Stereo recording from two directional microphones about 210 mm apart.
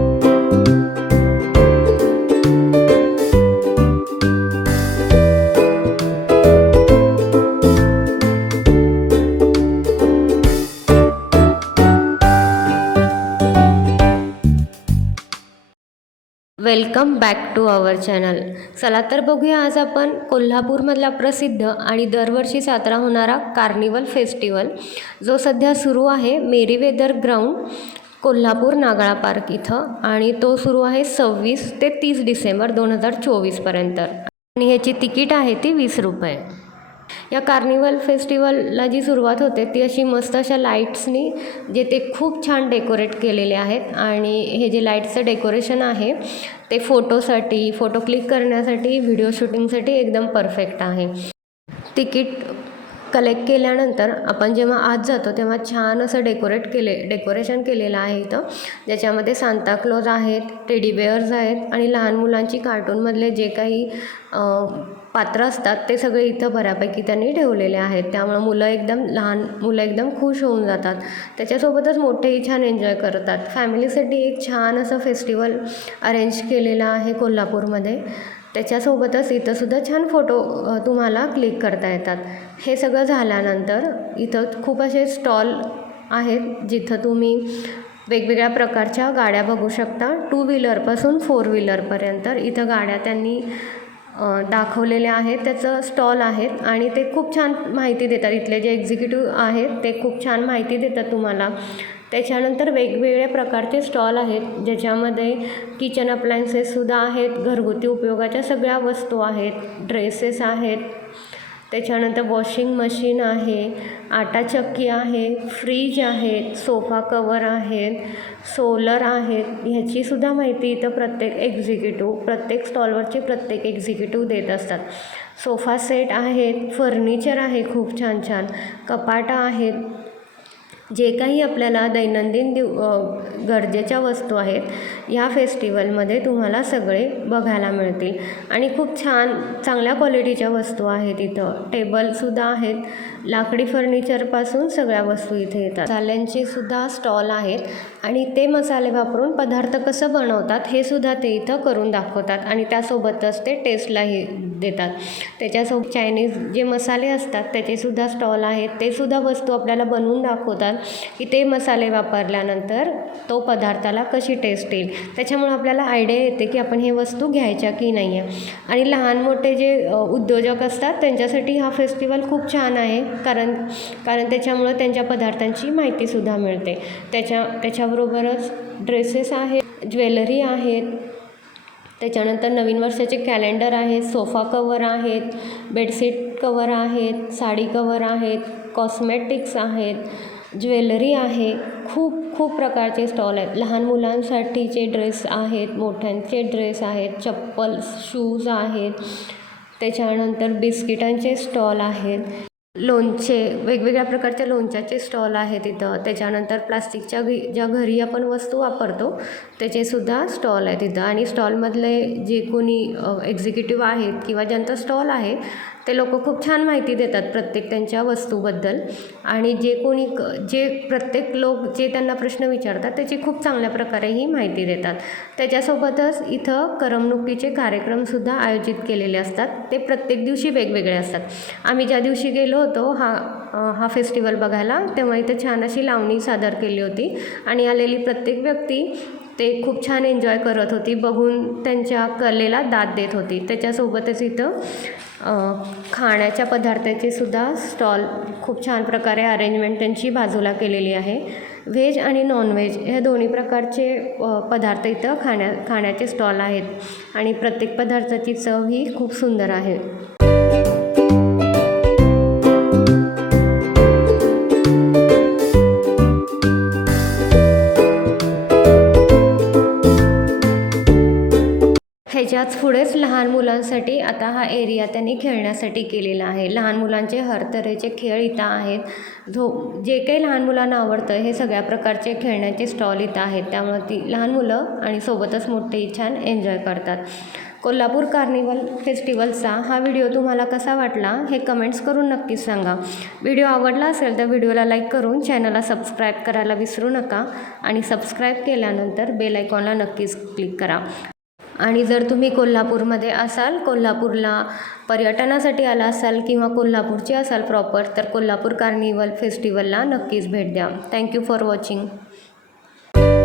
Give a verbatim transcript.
Welcome back to our channel. चला तर बघूया आज आपण कोल्हापूरमधला प्रसिद्ध आणि दरवर्षी साजरा होणारा कार्निवल फेस्टिवल जो सध्या सुरू आहे Merryweather ground Kolhapur Nagala park इथं, आणि तो सुरू आहे सव्वीस ते तीस डिसेंबर दोन हजार चोवीसपर्यंत, आणि ह्याची तिकीट आहे ती वीस रुपये. या कार्निवल फेस्टिवलला जी सुरुवात होते ती अशी मस्त अशा लाईट्सनी जे ते खूप छान डेकोरेट केलेले आहेत, आणि हे जे लाईट्सचं डेकोरेशन आहे ते फोटोसाठी फोटो क्लिक करण्यासाठी व्हिडिओ शूटिंगसाठी एकदम परफेक्ट आहे. तिकीट कलेक्ट केल्यानंतर आपण जेव्हा आत जातो तेव्हा छान असं डेकोरेट केले डेकोरेशन केलेलं आहे इथं, ज्याच्यामध्ये सांताक्लॉज आहेत, टेडी बेअर्स आहेत, आणि लहान मुलांची कार्टूनमधले जे काही पात्र असतात ते सगळे इथं बऱ्यापैकी त्यांनी ठेवलेले आहेत. त्यामुळं मुलं एकदम लहान मुलं एकदम खुश होऊन जातात. त्याच्यासोबतच मोठेही छान एन्जॉय करतात. फॅमिलीसाठी एक छान असं फेस्टिवल अरेंज केलेलं आहे कोल्हापूरमध्ये. त्याच्यासोबतच इथंसुद्धा छान फोटो तुम्हाला क्लिक करता येतात. हे सगळं झाल्यानंतर इथं खूप असे स्टॉल आहेत जिथं तुम्ही वेगवेगळ्या प्रकारच्या गाड्या बघू शकता. टू व्हीलरपासून फोर व्हीलरपर्यंत इथं गाड्या त्यांनी दाखवलेल्या आहेत, त्याचं स्टॉल आहेत, आणि ते खूप छान माहिती देतात. इथले जे एक्झिक्युटिव्ह आहेत ते खूप छान माहिती देतात तुम्हाला. त्याच्यानंतर वेगवेगळ्या प्रकारचे स्टॉल आहेत ज्याच्यामध्ये किचन अप्लायन्सेससुद्धा आहेत, घरगुती उपयोगाच्या सगळ्या वस्तू आहेत, ड्रेसेस आहेत, त्याच्यानंतर वॉशिंग मशीन आहे, आटा चक्की आहे, फ्रीज आहेत, सोफा कवर आहेत, सोलर आहेत. ह्याचीसुद्धा माहिती इथं प्रत्येक एक्झिक्युटिव्ह प्रत्येक स्टॉलवरचे प्रत्येक एक्झिक्युटिव्ह देत असतात. सोफा सेट आहेत, फर्निचर आहे, खूप छान छान कपाटं आहेत. जे काही आपल्याला दैनंदिन दिव गरजेच्या वस्तू आहेत ह्या फेस्टिवलमध्ये तुम्हाला सगळे बघायला मिळतील, आणि खूप छान चांगल्या क्वालिटीच्या वस्तू आहेत. इथं टेबलसुद्धा आहेत, लाकडी फर्निचरपासून सगळ्या वस्तू इथे येतात. मसाल्यांचेसुद्धा स्टॉल आहेत, आणि ते मसाले वापरून पदार्थ कसं बनवतात हे सुद्धा ते इथं करून दाखवतात, आणि त्यासोबतच ते टेस्टलाही देतात. त्याच्यासोबत चायनीज जे मसाले असतात त्याचेसुद्धा स्टॉल आहेत. ते सुद्धा वस्तू आपल्याला बनवून दाखवतात की ते मसाले वापरल्यानंतर तो पदार्थाला कशी टेस्ट येईल. त्याच्यामुळे आपल्याला आयडिया येते की आपण हे वस्तू घ्यायच्या की नाही आहे. आणि लहान मोठे जे उद्योजक असतात त्यांच्यासाठी हा फेस्टिवल खूप छान आहे, कारण कारण त्याच्यामुळं त्यांच्या पदार्थांची माहितीसुद्धा मिळते. त्याच्या त्याच्याबरोबरच ड्रेसेस आहेत, ज्वेलरी आहेत, त्याच्यानंतर नवीन वर्षाचे कॅलेंडर आहेत, सोफा कवर आहेत, बेडशीट कवर आहेत, साडी कवर आहेत, कॉस्मेटिक्स आहेत, ज्वेलरी आहे. खूप खूप प्रकारचे स्टॉल आहेत. लहान मुलांसाठीचे ड्रेस आहेत, मोठ्यांचे ड्रेस आहेत, चप्पल्स, शूज आहेत. त्याच्यानंतर बिस्किटांचे स्टॉल आहेत, लोणचे, वेगवेगळ्या प्रकारच्या लोणच्याचे स्टॉल आहेत इथं. त्याच्यानंतर प्लास्टिकच्या घ ज्या घरी आपण वस्तू वापरतो त्याचेसुद्धा स्टॉल आहेत इथं. आणि स्टॉलमधले जे कोणी एक्झिक्युटिव्ह आहेत किंवा ज्यांचा स्टॉल आहे ते लोक खूप छान माहिती देतात प्रत्येक त्यांच्या वस्तूबद्दल. आणि जे कोणी जे प्रत्येक लोक जे त्यांना प्रश्न विचारतात त्याची खूप चांगल्या प्रकारे ही माहिती देतात. त्याच्यासोबतच इथं करमणुकीचे कार्यक्रमसुद्धा आयोजित केलेले असतात. ते प्रत्येक दिवशी वेगवेगळे असतात. आम्ही ज्या दिवशी गेलो होतो हा हा फेस्टिवल बघायला, तेव्हा इथं छान अशी लावणी सादर केली होती आणि आलेली प्रत्येक व्यक्ती ते खूप छान एन्जॉय करत होती, बघून त्यांच्या कलेला दाद देत होती. त्याच्यासोबतच इथं खाण्याच्या पदार्थाचे सुद्धा स्टॉल खूप छान प्रकारे अरेंजमेंट त्यांची बाजूला केलेली आहे. व्हेज आणि नॉनव्हेज ह्या दोन्ही प्रकारचे पदार्थ इथं खाण्या खाण्याचे स्टॉल आहेत आणि प्रत्येक पदार्थाची चव ही खूप सुंदर आहे. ह्याच्याच पुढेच लहान मुलांसाठी आता हा एरिया त्यांनी खेळण्यासाठी केलेला आहे. लहान मुलांचे हर तऱ्हेचे खेळ इथं आहेत. झो जे काही लहान मुलांना आवडतं हे सगळ्या प्रकारचे खेळण्याचे स्टॉल इथं आहेत. त्यामुळे ती लहान मुलं आणि सोबतच मोठेही छान एन्जॉय करतात. कोल्हापूर कार्निवल फेस्टिवलचा हा व्हिडिओ तुम्हाला कसा वाटला हे कमेंट्स करून नक्कीच सांगा. व्हिडिओ आवडला असेल तर व्हिडिओला लाईक करून चॅनलला सबस्क्राईब करायला विसरू नका आणि सबस्क्राईब केल्यानंतर बेल आयकॉनला नक्कीच क्लिक करा. आणि जर तुम्ही कोल्हापूरमध्ये असाल, कोल्हापूरला पर्यटनासाठी आला असाल किंवा कोल्हापूरचे असाल प्रॉपर, तर कोल्हापूर कार्निवल फेस्टिवलला नक्कीच भेट द्या. Thank you for watching.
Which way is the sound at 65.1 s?
45° left (ahead or behind).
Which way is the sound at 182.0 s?
30° left (ahead or behind).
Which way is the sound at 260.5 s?
5° left (ahead or behind).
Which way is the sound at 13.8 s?
Centre (ahead or behind).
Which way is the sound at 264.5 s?
Centre (ahead or behind).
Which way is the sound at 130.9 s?
35° left (ahead or behind).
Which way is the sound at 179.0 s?
25° left (ahead or behind).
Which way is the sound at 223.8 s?
45° left (ahead or behind).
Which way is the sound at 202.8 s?
45° left (ahead or behind).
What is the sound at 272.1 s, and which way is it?
A woman's voice, 45° left (ahead or behind).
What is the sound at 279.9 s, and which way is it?
A woman's voice, 40° left (ahead or behind).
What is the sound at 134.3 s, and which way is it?
A woman's voice, 35° left (ahead or behind).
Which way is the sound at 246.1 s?
45° left (ahead or behind).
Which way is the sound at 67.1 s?
45° left (ahead or behind).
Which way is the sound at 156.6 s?
35° left (ahead or behind).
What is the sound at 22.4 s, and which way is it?
A woman's voice, 45° left (ahead or behind).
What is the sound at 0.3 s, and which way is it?
Music, centre (ahead or behind).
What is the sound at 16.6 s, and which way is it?
A woman's voice, 50° left (ahead or behind).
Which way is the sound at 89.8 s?
45° left (ahead or behind).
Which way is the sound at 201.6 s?
30° left (ahead or behind).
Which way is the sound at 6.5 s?
Centre (ahead or behind).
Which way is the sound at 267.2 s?
Centre (ahead or behind).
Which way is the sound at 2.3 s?
Centre (ahead or behind).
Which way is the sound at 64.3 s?
45° left (ahead or behind).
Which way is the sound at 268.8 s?
Centre (ahead or behind).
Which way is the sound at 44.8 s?
40° left (ahead or behind).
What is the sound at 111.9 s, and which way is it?
A woman's voice, 30° left (ahead or behind).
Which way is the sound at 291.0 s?
40° left (ahead or behind).